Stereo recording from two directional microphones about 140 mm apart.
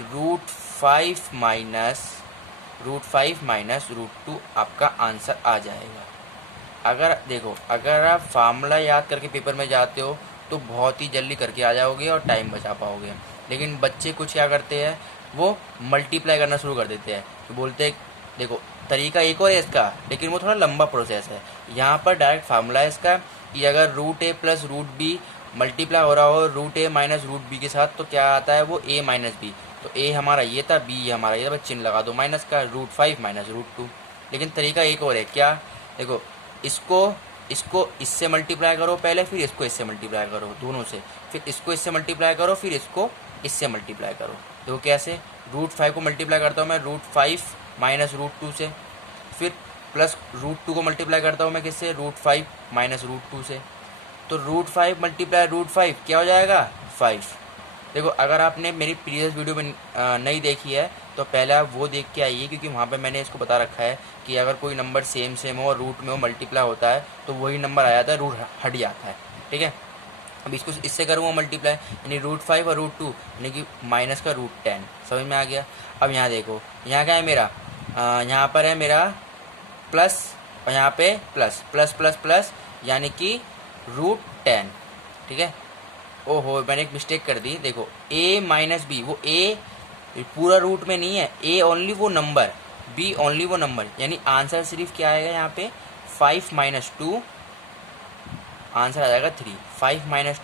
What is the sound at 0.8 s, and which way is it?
Speech, 50° right (ahead or behind).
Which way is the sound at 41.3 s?
55° right (ahead or behind).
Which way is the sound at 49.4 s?
55° right (ahead or behind).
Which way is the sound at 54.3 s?
55° right (ahead or behind).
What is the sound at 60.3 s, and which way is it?
Speech, 50° right (ahead or behind).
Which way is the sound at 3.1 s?
50° right (ahead or behind).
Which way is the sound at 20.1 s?
55° right (ahead or behind).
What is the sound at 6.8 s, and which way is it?
Speech, 50° right (ahead or behind).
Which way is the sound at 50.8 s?
55° right (ahead or behind).